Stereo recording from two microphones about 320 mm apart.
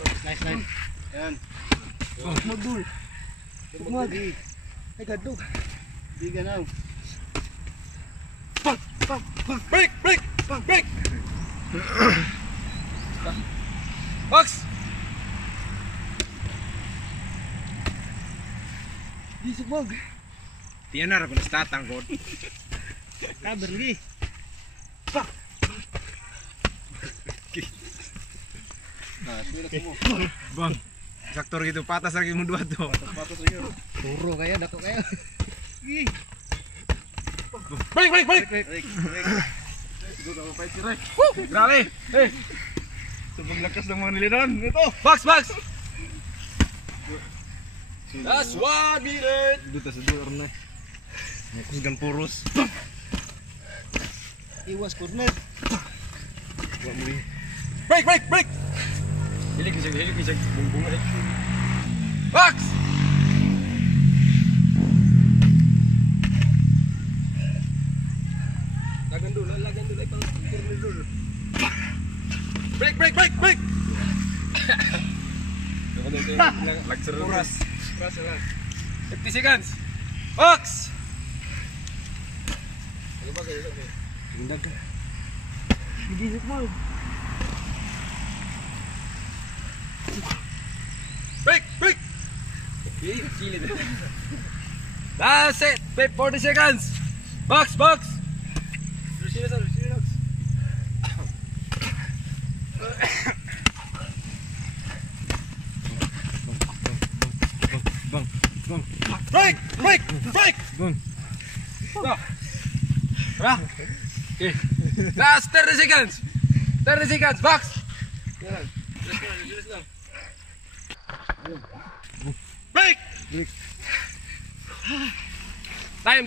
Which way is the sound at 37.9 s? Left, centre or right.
Centre.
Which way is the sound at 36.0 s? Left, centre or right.
Centre.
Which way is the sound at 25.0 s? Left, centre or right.
Centre.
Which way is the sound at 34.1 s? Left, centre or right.
Right.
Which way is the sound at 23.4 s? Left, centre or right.
Right.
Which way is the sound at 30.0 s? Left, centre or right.
Centre.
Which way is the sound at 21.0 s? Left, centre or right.
Centre.